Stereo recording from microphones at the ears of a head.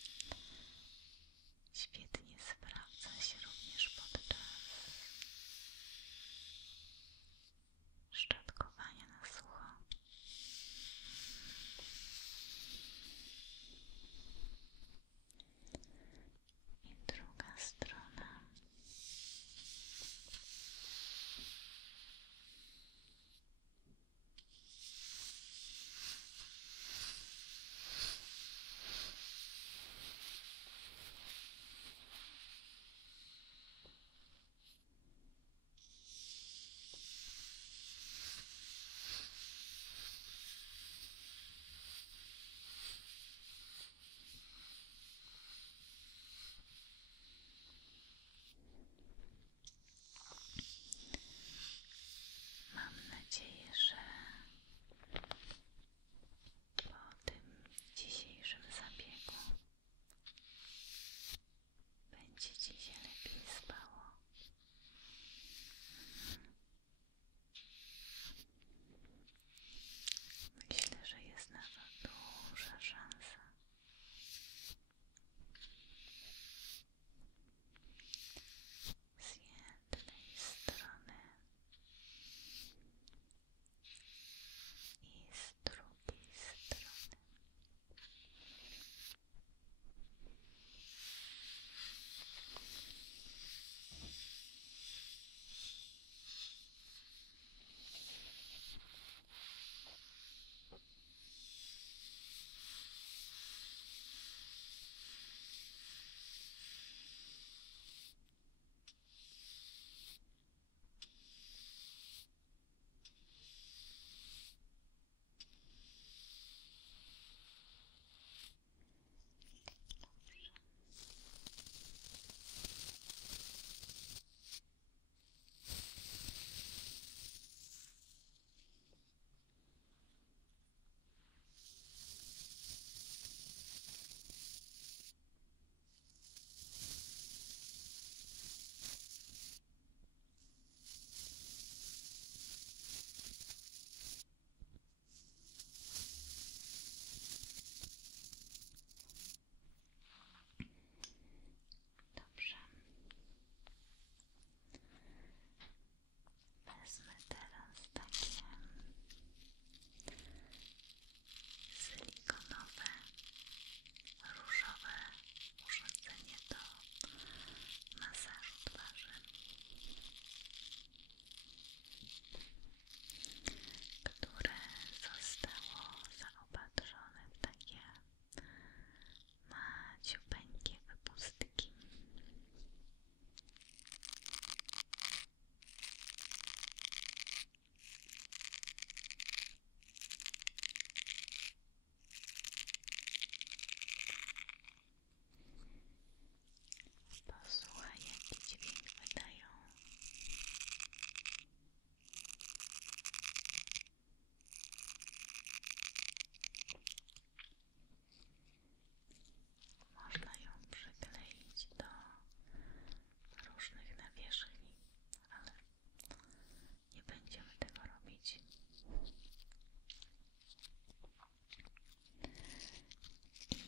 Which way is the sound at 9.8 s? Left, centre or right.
Left.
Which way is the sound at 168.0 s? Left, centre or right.
Right.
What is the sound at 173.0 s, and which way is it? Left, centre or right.
Whispering, left.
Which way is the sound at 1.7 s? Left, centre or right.
Right.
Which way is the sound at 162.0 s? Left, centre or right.
Right.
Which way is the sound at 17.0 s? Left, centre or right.
Left.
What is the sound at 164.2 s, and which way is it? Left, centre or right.
Dog, right.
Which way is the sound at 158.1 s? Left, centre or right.
Left.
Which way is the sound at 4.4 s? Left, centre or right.
Left.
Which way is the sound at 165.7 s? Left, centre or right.
Right.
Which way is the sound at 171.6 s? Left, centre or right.
Left.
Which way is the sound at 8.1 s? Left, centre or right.
Right.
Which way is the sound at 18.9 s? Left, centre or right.
Right.